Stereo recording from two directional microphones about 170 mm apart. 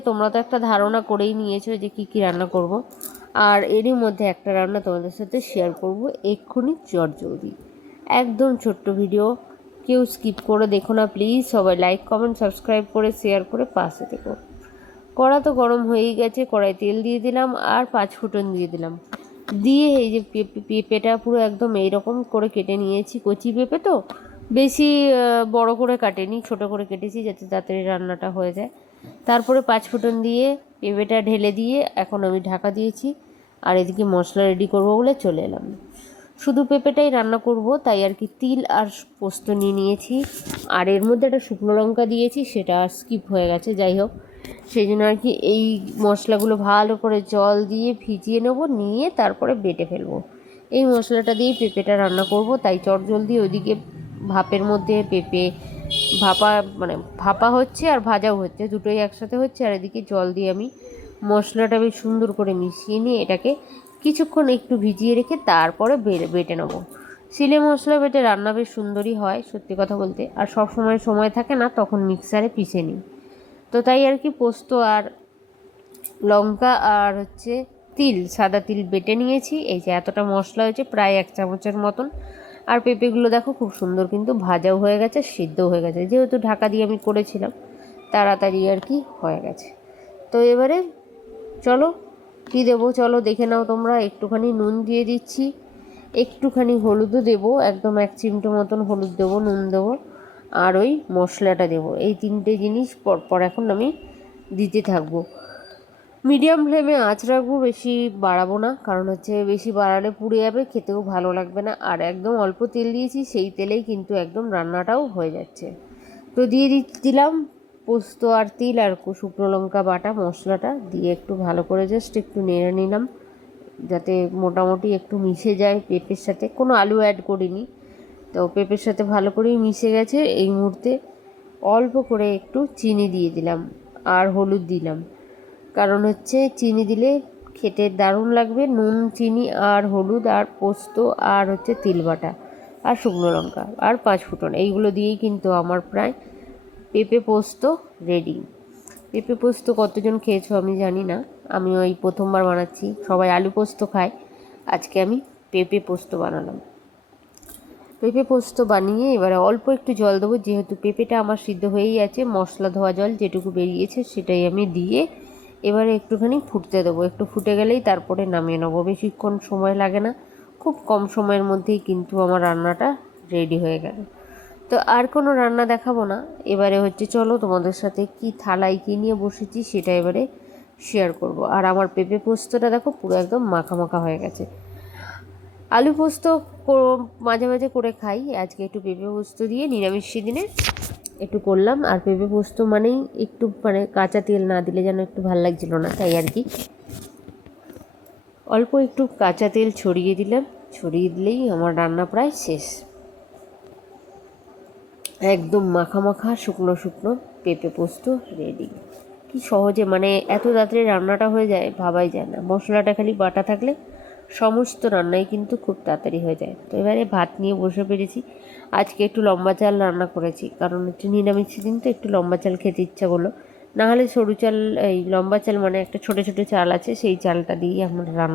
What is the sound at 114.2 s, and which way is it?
A woman's voice, 15° left (ahead or behind).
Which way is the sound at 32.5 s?
35° left (ahead or behind).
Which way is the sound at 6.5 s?
20° left (ahead or behind).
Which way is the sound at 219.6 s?
10° left (ahead or behind).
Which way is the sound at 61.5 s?
10° left (ahead or behind).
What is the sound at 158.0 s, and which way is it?
A woman's voice, 10° left (ahead or behind).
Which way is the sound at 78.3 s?
Centre (ahead or behind).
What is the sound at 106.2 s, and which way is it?
A woman's voice, 15° left (ahead or behind).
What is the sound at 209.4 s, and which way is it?
Speech, 10° left (ahead or behind).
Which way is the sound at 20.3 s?
90° left.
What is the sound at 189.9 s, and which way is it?
Speech, centre (ahead or behind).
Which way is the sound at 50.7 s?
20° left (ahead or behind).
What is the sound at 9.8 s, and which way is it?
A woman's voice, 70° left (ahead or behind).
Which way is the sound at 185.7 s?
15° left (ahead or behind).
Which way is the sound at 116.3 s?
15° left (ahead or behind).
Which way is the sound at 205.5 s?
10° left (ahead or behind).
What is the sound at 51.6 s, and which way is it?
Speech, 10° left (ahead or behind).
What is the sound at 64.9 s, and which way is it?
A woman's voice, 10° right (ahead or behind).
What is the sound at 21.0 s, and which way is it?
A woman's voice, 15° left (ahead or behind).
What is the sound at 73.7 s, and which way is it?
Speech, 5° left (ahead or behind).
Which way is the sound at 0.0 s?
30° left (ahead or behind).